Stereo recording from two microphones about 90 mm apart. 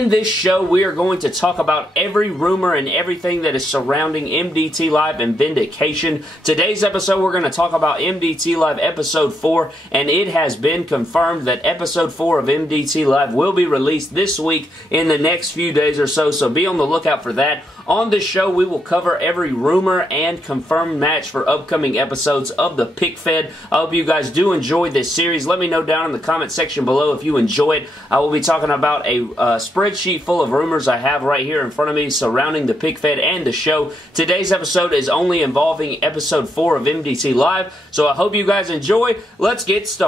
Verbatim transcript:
In this show, we are going to talk about every rumor and everything that is surrounding M D T Live and Vindication. Today's episode, we're going to talk about M D T Live Episode four, and it has been confirmed that Episode four of M D T Live will be released this week in the next few days or so, so be on the lookout for that. On this show, we will cover every rumor and confirmed match for upcoming episodes of the Pick Fed. I hope you guys do enjoy this series. Let me know down in the comment section below if you enjoy it. I will be talking about a uh, spreadsheet full of rumors I have right here in front of me surrounding the Pick Fed and the show. Today's episode is only involving Episode four of M D T Live, so I hope you guys enjoy. Let's get started.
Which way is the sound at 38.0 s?
Centre (ahead or behind).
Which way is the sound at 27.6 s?
10° left (ahead or behind).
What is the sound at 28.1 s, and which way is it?
Speech, centre (ahead or behind).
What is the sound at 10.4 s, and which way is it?
A man's voice, centre (ahead or behind).